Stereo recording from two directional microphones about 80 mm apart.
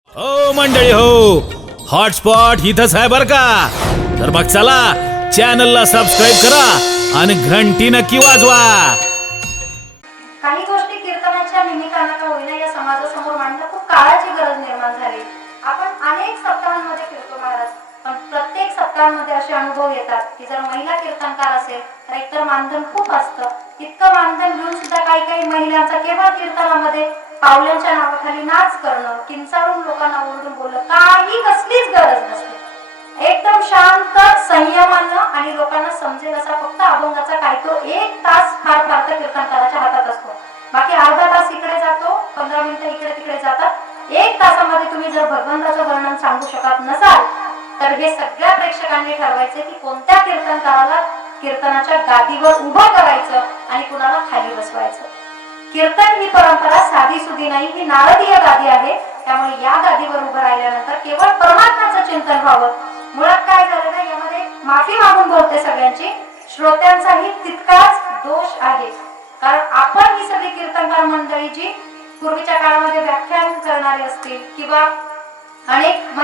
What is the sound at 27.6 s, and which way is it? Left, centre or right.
A woman's voice, left.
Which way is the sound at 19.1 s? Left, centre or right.
Left.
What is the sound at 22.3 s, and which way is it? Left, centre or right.
A woman's voice, left.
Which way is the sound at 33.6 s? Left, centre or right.
Left.